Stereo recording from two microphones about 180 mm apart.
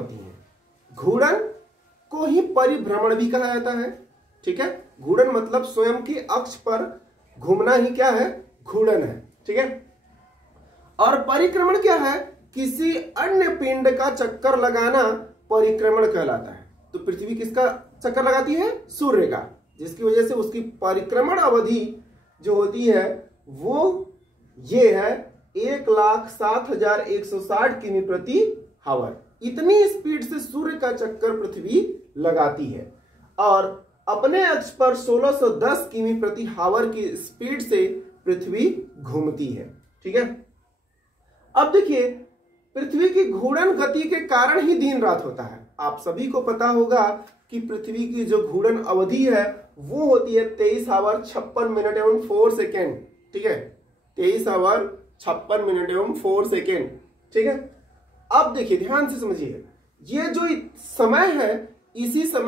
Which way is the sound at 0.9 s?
20° right (ahead or behind).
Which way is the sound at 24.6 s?
20° right (ahead or behind).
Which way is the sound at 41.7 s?
25° right (ahead or behind).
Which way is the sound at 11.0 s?
25° right (ahead or behind).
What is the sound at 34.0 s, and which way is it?
Speech, 20° right (ahead or behind).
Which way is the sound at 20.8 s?
20° right (ahead or behind).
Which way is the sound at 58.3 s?
25° right (ahead or behind).